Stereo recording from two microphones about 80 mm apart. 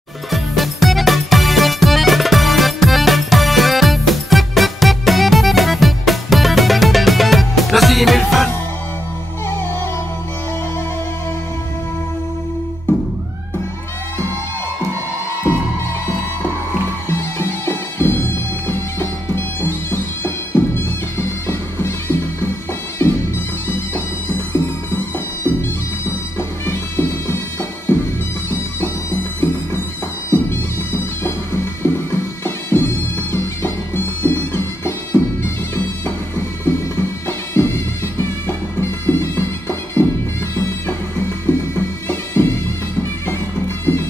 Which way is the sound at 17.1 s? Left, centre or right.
Left.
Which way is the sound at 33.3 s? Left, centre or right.
Left.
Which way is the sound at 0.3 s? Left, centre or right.
Centre.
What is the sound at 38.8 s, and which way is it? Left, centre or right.
Music, left.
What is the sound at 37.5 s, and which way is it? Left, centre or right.
Bagpipes, left.